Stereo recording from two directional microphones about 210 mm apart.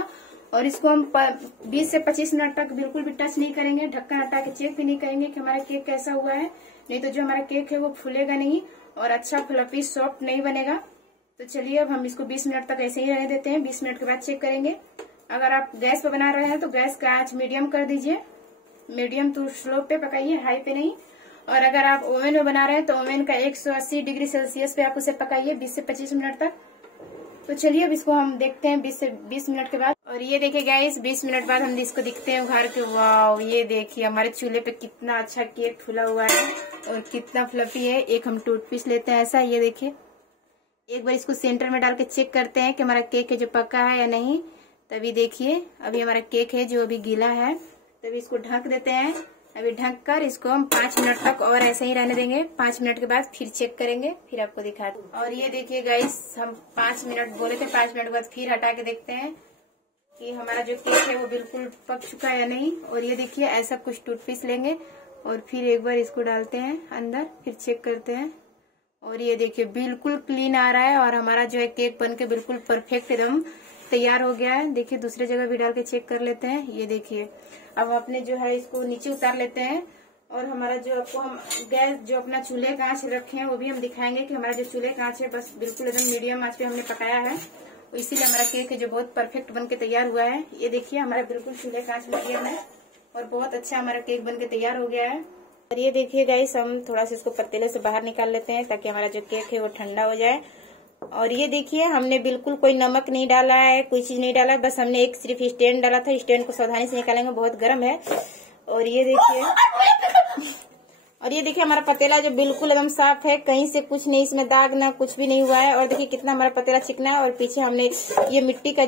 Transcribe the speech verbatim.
और इसको हम बीस से पच्चीस मिनट तक बिल्कुल भी टच नहीं करेंगे। ढक्कन हटा के चेक भी नहीं करेंगे कि हमारा केक कैसा हुआ है, नहीं तो जो हमारा केक है वो फूलेगा नहीं और अच्छा फ्लफी सॉफ्ट नहीं बनेगा। तो चलिए अब हम इसको बीस मिनट तक ऐसे ही रहने देते हैं। बीस मिनट के बाद चेक करेंगे। अगर आप गैस पे बना रहे हैं तो गैस का आंच मीडियम कर दीजिए, मीडियम टू स्लो पे पकाइए, हाई पे नहीं। और अगर आप ओवन में बना रहे हैं तो ओवन का एक सौ अस्सी डिग्री सेल्सियस पे आप उसे पकाइए बीस से पच्चीस मिनट तक। तो चलिए अब इसको हम देखते हैं बीस से बीस मिनट के बाद। और ये देखिए गाइस, बीस मिनट बाद हम इसको दिखते हैं उघाड़ के। वाह, ये देखिए हमारे चूल्हे पे कितना अच्छा केक फूला हुआ है और कितना फ्लफी है। एक हम टूथपिक लेते हैं ऐसा, ये देखिए एक बार इसको सेंटर में डाल के चेक करते हैं कि हमारा केक है जो पका है या नहीं। तभी देखिए अभी हमारा केक है जो अभी गीला है, तभी इसको ढक देते हैं। अभी ढक कर इसको हम पांच मिनट तक और ऐसे ही रहने देंगे। पांच मिनट के बाद फिर चेक करेंगे, फिर आपको दिखाते हैं। और ये देखिए गाइस, हम पांच मिनट बोले थे, पांच मिनट के बाद फिर हटा के देखते हैं कि हमारा जो केक है वो बिल्कुल पक चुका है या नहीं। और ये देखिए ऐसा कुछ टूथपिक लेंगे और फिर एक बार इसको डालते हैं अंदर, फिर चेक करते हैं। और ये देखिए बिल्कुल क्लीन आ रहा है और हमारा जो है केक बन के बिल्कुल परफेक्ट एकदम तैयार हो गया है। देखिए दूसरे जगह भी डाल के चेक कर लेते हैं। ये देखिए अब अपने जो है इसको नीचे उतार लेते हैं और हमारा जो आपको हम गैस जो अपना चूल्हे का आंच रखे हैं वो भी हम दिखाएंगे कि हमारा जो चूल्हे का आंच है बस बिल्कुल एकदम मीडियम आंच पे हमने पकाया है, इसीलिए हमारा केक है जो बहुत परफेक्ट बन के तैयार हुआ है। ये देखिए हमारा बिल्कुल चूल्हे का आंच मीडियम है और बहुत अच्छा हमारा केक बन के तैयार हो गया है। और ये देखिए गाइस, हम थोड़ा सा इसको पतीले से बाहर निकाल लेते हैं ताकि हमारा जो केक है वो ठंडा हो जाए। और ये देखिए हमने बिल्कुल कोई नमक नहीं डाला है, कोई चीज नहीं डाला है, बस हमने एक सिर्फ स्टैंड डाला था। स्टैंड को सावधानी से निकालेंगे, बहुत गर्म है। और ये देखिए और ये देखिए हमारा पतीला जो बिल्कुल एकदम साफ है, कहीं से कुछ नहीं, इसमें दाग ना कुछ भी नहीं हुआ है। और देखिए कितना हमारा पतीला चिकना है और पीछे हमने ये मिट्टी का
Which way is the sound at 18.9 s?
55° left (ahead or behind).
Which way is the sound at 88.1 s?
45° left (ahead or behind).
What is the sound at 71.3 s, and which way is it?
A woman's voice, 45° left (ahead or behind).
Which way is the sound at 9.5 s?
55° left (ahead or behind).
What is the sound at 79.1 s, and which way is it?
A woman's voice, 50° left (ahead or behind).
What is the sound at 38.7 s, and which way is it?
A woman's voice, 55° left (ahead or behind).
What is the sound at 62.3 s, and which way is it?
Speech, 55° left (ahead or behind).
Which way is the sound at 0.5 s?
50° left (ahead or behind).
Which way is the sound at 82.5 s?
55° left (ahead or behind).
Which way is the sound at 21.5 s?
50° left (ahead or behind).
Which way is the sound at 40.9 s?
55° left (ahead or behind).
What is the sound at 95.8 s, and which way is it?
A woman's voice, 30° left (ahead or behind).